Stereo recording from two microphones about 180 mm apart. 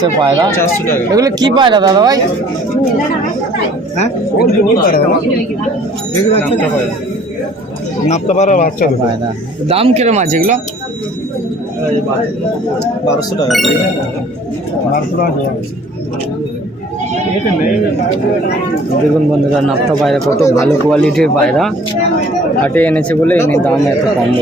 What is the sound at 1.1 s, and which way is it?
Speech, 20° right (ahead or behind).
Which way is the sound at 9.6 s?
30° right (ahead or behind).